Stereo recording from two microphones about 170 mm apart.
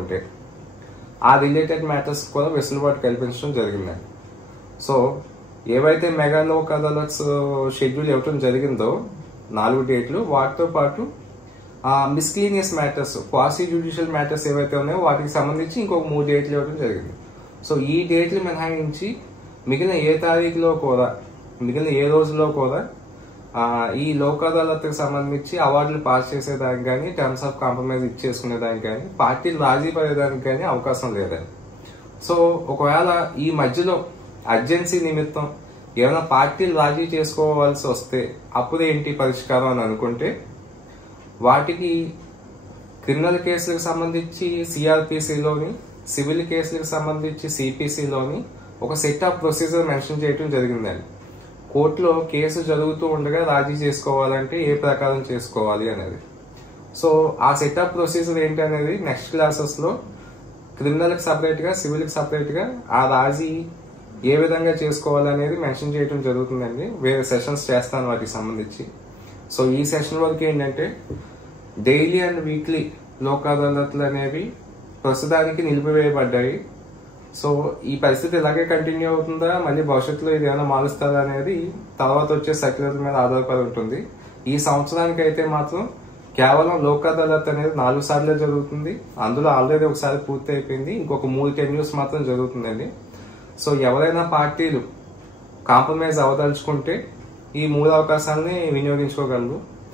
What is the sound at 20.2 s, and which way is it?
Speech, 15° left (ahead or behind).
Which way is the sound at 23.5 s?
15° left (ahead or behind).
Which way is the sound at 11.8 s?
15° left (ahead or behind).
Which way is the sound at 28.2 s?
15° left (ahead or behind).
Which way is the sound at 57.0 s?
15° left (ahead or behind).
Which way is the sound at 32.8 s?
15° left (ahead or behind).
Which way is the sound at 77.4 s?
15° left (ahead or behind).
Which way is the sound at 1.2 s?
15° left (ahead or behind).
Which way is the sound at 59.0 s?
15° left (ahead or behind).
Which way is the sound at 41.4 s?
15° left (ahead or behind).